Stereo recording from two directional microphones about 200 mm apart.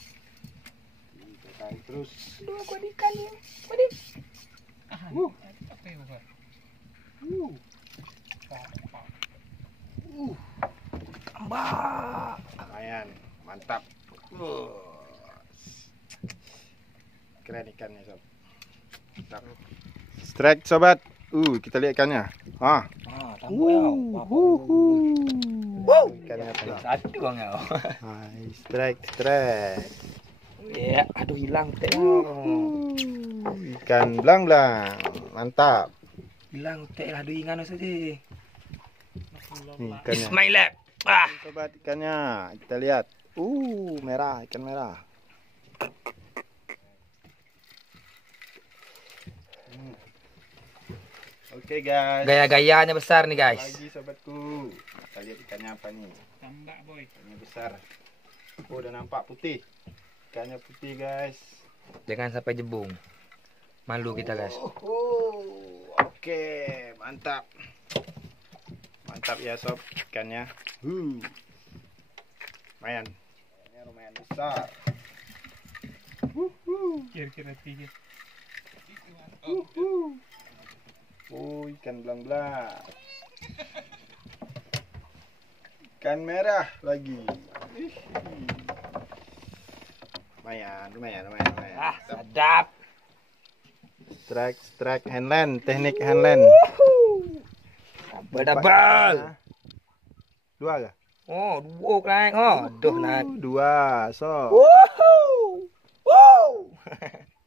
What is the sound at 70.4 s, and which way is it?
Speech, 10° right (ahead or behind).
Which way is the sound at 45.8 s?
15° right (ahead or behind).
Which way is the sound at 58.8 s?
5° left (ahead or behind).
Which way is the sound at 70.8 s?
5° left (ahead or behind).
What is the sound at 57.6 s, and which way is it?
Speech, centre (ahead or behind).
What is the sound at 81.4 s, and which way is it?
Speech, centre (ahead or behind).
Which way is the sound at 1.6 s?
5° left (ahead or behind).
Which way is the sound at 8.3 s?
15° right (ahead or behind).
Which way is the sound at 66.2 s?
10° left (ahead or behind).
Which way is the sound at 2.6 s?
25° right (ahead or behind).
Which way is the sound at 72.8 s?
Centre (ahead or behind).